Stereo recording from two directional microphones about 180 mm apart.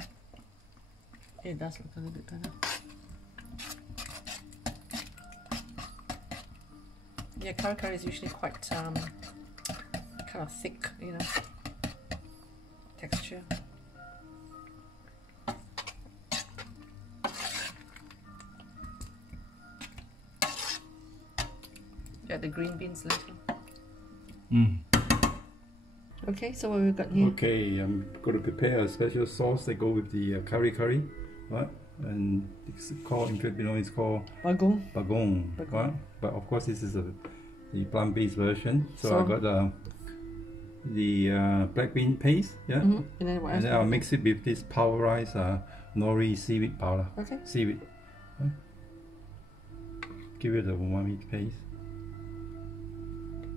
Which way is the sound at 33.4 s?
15° left (ahead or behind).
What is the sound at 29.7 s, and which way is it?
Speech, 15° left (ahead or behind).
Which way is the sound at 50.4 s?
10° left (ahead or behind).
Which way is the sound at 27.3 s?
25° left (ahead or behind).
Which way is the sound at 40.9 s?
15° left (ahead or behind).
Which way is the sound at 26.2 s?
Centre (ahead or behind).